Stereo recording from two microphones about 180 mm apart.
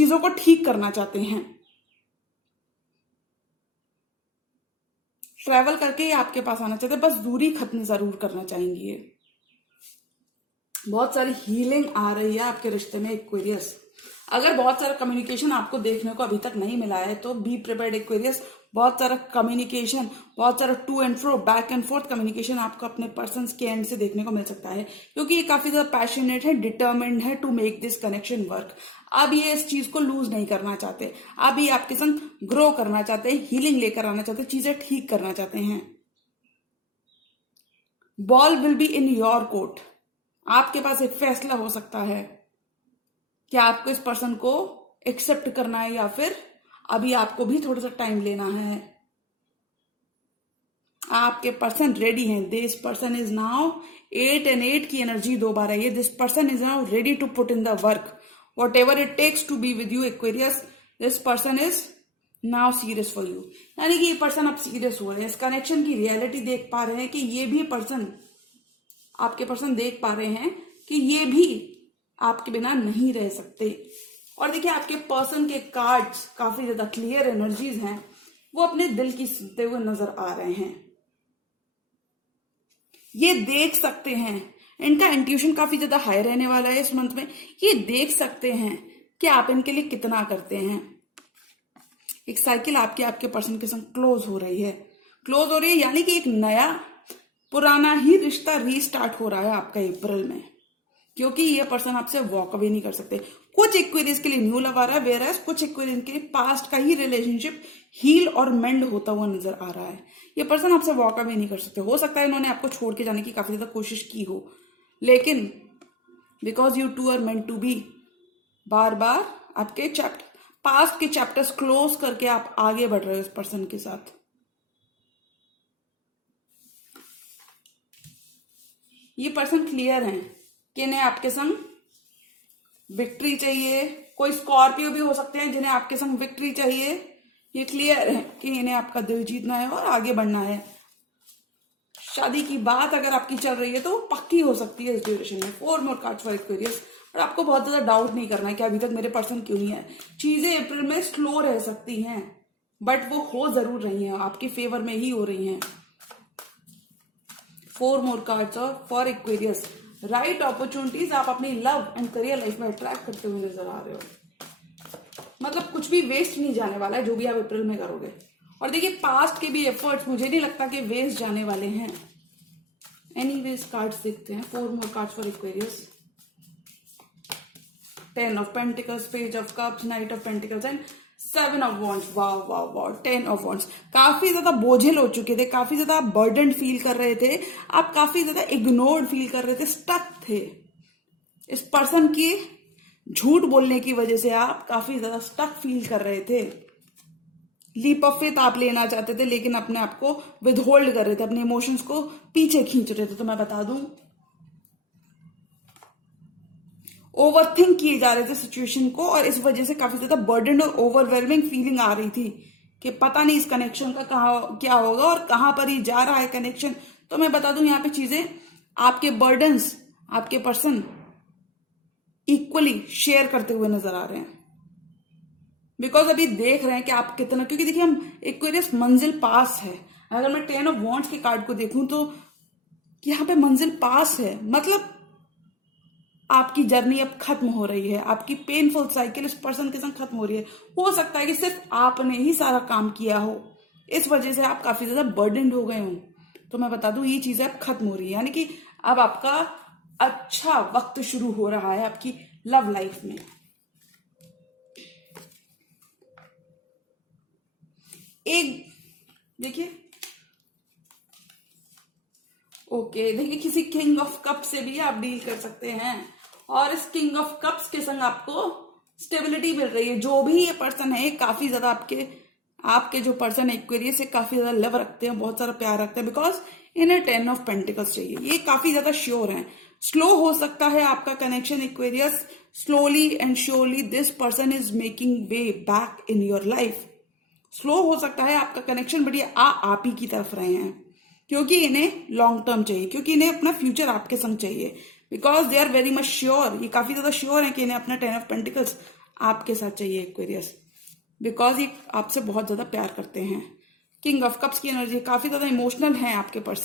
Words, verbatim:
चीजों को ठीक करना चाहते हैं। ट्रैवल करके ये आपके पास आना चाहते हैं, बस दूरी खत्म जरूर करना चाहेंगे। बहुत सारी हीलिंग आ रही है आपके रिश्ते में एक्वेरियस। अगर बहुत सारा कम्युनिकेशन आपको देखने को अभी तक नहीं मिला है तो बी प्रिपेयर्ड एक्वेरियस। बहुत सारा कम्युनिकेशन, बहुत सारा to and fro, back and fourth communication आपको अपने पर्सन के एंड से देखने को मिल सकता है, क्योंकि ये काफी ज्यादा पैशनेट है, डिटर्मिन्ड है to make this connection work. अब ये इस चीज को लूज नहीं करना चाहते, अब ये आपके संग ग्रो करना चाहते हैं, हीलिंग लेकर आना चाहते हैं, चीजें ठीक करना चाहते हैं। Ball will be in your court. आपके पास एक फैसला हो सकता है कि आपको इस पर्सन को एक्सेप्ट करना है या फिर अभी आपको भी थोड़ा सा टाइम लेना है। आपके पर्सन रेडी हैं। This person is now at and eight की एनर्जी दो बार आई है। This person is now ready to put in the work what ever it takes to be with you Aquarius. This person is now serious for you. यानी कि ये person अब serious हो रहे हैं। इस कनेक्शन की रियलिटी देख पा रहे हैं कि ये भी पर्सन, आपके पर्सन देख पा रहे हैं कि ये भी आपके बिना नहीं रह सकते। और देखिए आपके पर्सन के कार्ड्स काफी ज्यादा क्लियर एनर्जीज हैं, वो अपने दिल की सुनते हुए नजर आ रहे हैं। ये देख सकते हैं, इनका इंट्यूशन काफी ज्यादा हाई रहने वाला है इस मंथ में। ये देख सकते हैं कि आप इनके लिए कितना करते हैं। एक साइकिल आपके आपके पर्सन के संग क्लोज हो रही है, क्लोज हो रही है यानी कि एक नया पुराना ही रिश्ता रीस्टार्ट हो रहा है आपका अप्रैल में, क्योंकि ये पर्सन आपसे वॉक अवे नहीं कर सकते। कुछ एक्वेरियस के लिए न्यू लव आ रहा है, वेयर एज कुछ एक्वेरियस के लिए पास्ट का ही रिलेशनशिप हील और मेंड होता हुआ नजर आ रहा है। ये पर्सन आपसे वॉक अवे नहीं कर सकते। हो सकता है इन्होंने आपको छोड़ के जाने की काफी ज्यादा कोशिश की हो, लेकिन because you to are meant to be, बार बार आपके चैप्टर पास्ट के चैप्टर्स क्लोज करके आप आगे बढ़ रहे हो इस पर्सन के साथ। ये पर्सन क्लियर है कि इन्हें आपके संग विक्ट्री चाहिए। कोई स्कॉर्पियो भी हो सकते हैं जिन्हें आपके संग विक्ट्री चाहिए। ये क्लियर है कि इन्हें आपका दिल जीतना है और आगे बढ़ना है। शादी की बात अगर आपकी चल रही है तो वो पक्की हो सकती है इस ड्यूरेशन में। Four more cards for Aquarius. और आपको बहुत ज्यादा डाउट नहीं करना है कि अभी तक मेरे पर्सन क्यों नहीं है। चीजें अप्रैल में स्लो रह सकती हैं, बट वो हो जरूर रही हैं, आपके फेवर में ही हो रही हैं। Four more cards for Aquarius. Right opportunities आप अपनी लव एंड करियर लाइफ में अट्रैक्ट करते हुए नजर आ रहे हो। मतलब कुछ भी वेस्ट नहीं जाने वाला है जो भी आप अप्रैल में करोगे। और देखिए पास्ट के भी एफर्ट्स मुझे नहीं लगता कि वेस्ट जाने वाले हैं। एनीवेज कार्ड्स देखते हैं, four more cards for Aquarius. Ten of pentacles, page of cups, night of pentacles and seven of wands. Wow wow wow, ten of wands. काफी ज्यादा बोझिल हो चुके थे, काफी ज्यादा बर्डन फील कर रहे थे आप, काफी ज्यादा इग्नोर्ड फील कर रहे थे, स्टक थे। इस पर्सन की झूठ बोलने की वजह से आप काफी ज्यादा स्टक फील कर रहे थे। लीप ऑफ फेथ आप लेना चाहते थे लेकिन अपने आप को विदहोल्ड कर रहे थे, अपने इमोशंस को पीछे खींच रहे थे। तो मैं बता दूं, ओवरथिंक किए जा रहे थे सिचुएशन को और इस वजह से काफी ज्यादा बर्डन और ओवरवेलमिंग फीलिंग आ रही थी कि पता नहीं इस कनेक्शन का कहाँ क्या होगा और कहां पर ही जा रहा है कनेक्शन। तो मैं बता दूं, यहाँ पे चीजें, आपके बर्डन्स आपके पर्सन इक्वली शेयर करते हुए नजर आ रहे हैं, बिकॉज अभी देख रहे हैं कि आप कितना, क्योंकि देखिए हम एक्वेरियस मंजिल पास है। अगर मैं टेन ऑफ वॉन्ड्स के कार्ड को देखूं तो यहाँ पे मंजिल पास है, मतलब आपकी जर्नी अब खत्म हो रही है, आपकी पेनफुल साइकिल इस पर्सन के संग खत्म हो रही है। हो सकता है कि सिर्फ आपने ही सारा काम किया हो, इस वजह से आप काफी ज्यादा बर्डनड हो गए हो। तो मैं बता दूं, ये चीजें अब खत्म हो रही है, यानी कि अब आपका अच्छा वक्त शुरू हो रहा है आपकी लव लाइफ में। एक देखिए, ओके देखिए, किसी किंग ऑफ कप से भी आप डील कर सकते हैं और इस किंग ऑफ कप्स के संग आपको स्टेबिलिटी मिल रही है। जो भी ये पर्सन है काफी ज्यादा आपके आपके जो पर्सन है एक्वेरियस से काफी ज्यादा लव रखते हैं, बहुत सारा प्यार रखते हैं, बिकॉज इन्हें टेन ऑफ पेंटिकल्स चाहिए। ये काफी ज्यादा श्योर हैं। स्लो हो सकता है आपका connection Aquarius, slowly and surely this person is making way back in your life. Slow हो सकता है आपका कनेक्शन, बट ये आ आप ही की तरफ रहे हैं क्योंकि इन्हें लॉन्ग टर्म चाहिए, क्योंकि इन्हें अपना फ्यूचर आपके संग चाहिए, because they are very much sure. ये काफी ज्यादा श्योर है कि इन्हें अपना टेन ऑफ पेंटिकल्स आपके साथ चाहिए एक्वेरियस, बिकॉज ये आपसे बहुत ज्यादा प्यार करते हैं। किंग ऑफ कप्स की एनर्जी, काफी ज्यादा इमोशनल है आपके पर्सन।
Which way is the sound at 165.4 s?
30° left (ahead or behind).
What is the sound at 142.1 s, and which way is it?
A woman's voice, 35° left (ahead or behind).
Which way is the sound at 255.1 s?
5° left (ahead or behind).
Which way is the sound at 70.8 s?
35° left (ahead or behind).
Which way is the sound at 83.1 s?
40° left (ahead or behind).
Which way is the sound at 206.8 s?
40° left (ahead or behind).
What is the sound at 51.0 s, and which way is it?
Speech, 35° left (ahead or behind).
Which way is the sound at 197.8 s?
45° left (ahead or behind).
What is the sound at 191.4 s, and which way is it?
Speech, 35° left (ahead or behind).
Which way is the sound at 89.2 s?
45° left (ahead or behind).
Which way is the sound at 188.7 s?
35° left (ahead or behind).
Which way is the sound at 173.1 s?
35° left (ahead or behind).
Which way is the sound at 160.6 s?
30° left (ahead or behind).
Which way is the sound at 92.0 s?
45° left (ahead or behind).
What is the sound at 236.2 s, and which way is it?
A woman's voice, 40° left (ahead or behind).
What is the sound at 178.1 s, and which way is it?
A woman's voice, 35° left (ahead or behind).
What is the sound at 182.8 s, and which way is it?
A woman's voice, 40° left (ahead or behind).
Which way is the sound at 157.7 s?
30° left (ahead or behind).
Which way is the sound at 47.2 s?
30° left (ahead or behind).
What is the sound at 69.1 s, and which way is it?
Speech, 30° left (ahead or behind).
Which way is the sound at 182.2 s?
30° left (ahead or behind).